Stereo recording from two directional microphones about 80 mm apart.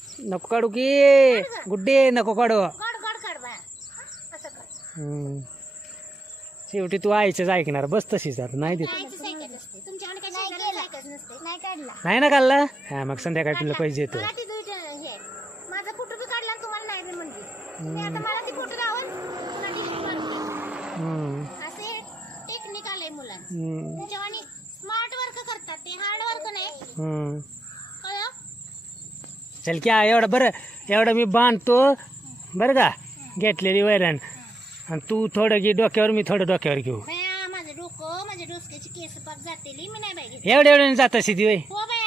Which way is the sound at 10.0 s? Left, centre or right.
Left.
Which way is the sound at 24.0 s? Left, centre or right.
Left.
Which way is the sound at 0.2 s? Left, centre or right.
Centre.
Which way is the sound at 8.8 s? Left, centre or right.
Left.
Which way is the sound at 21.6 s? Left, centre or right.
Left.